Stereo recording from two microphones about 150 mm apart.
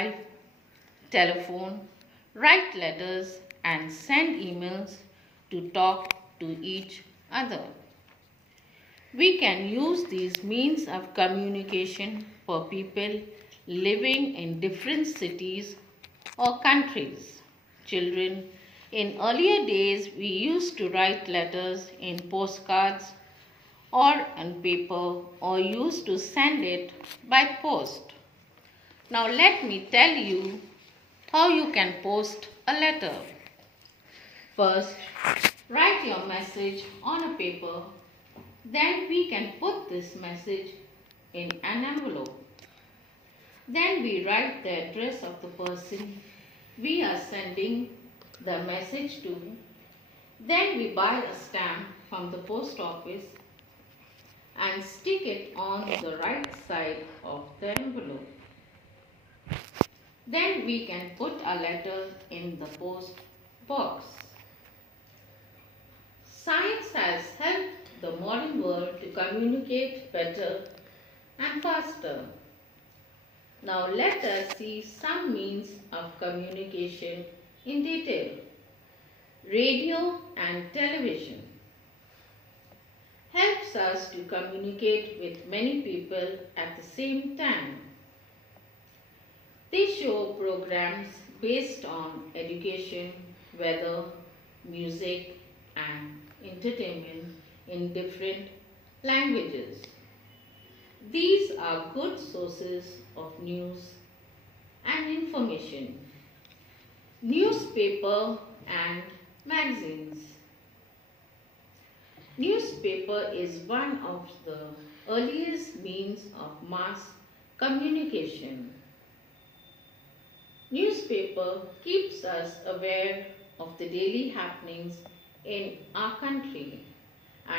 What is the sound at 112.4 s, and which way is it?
A woman's voice, 45° left (ahead or behind).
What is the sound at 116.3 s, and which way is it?
A woman's voice, 50° left (ahead or behind).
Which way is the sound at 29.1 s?
10° left (ahead or behind).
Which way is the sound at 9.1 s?
5° right (ahead or behind).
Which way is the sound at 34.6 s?
50° left (ahead or behind).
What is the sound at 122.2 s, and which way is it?
A woman's voice, 50° left (ahead or behind).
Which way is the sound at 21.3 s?
Centre (ahead or behind).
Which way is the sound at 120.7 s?
50° left (ahead or behind).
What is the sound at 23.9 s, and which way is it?
A woman's voice, 5° right (ahead or behind).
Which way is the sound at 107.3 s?
45° left (ahead or behind).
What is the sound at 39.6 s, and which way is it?
Speech, 45° left (ahead or behind).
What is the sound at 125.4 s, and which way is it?
A woman's voice, 45° left (ahead or behind).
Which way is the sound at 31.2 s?
Centre (ahead or behind).